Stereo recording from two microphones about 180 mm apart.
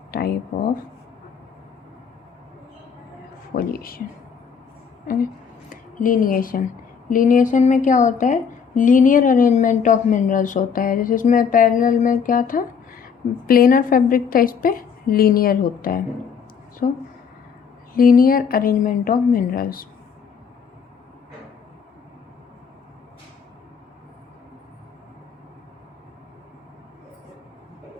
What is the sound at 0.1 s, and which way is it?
Speech, 60° left (ahead or behind).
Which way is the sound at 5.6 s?
50° left (ahead or behind).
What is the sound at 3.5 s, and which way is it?
Speech, 55° left (ahead or behind).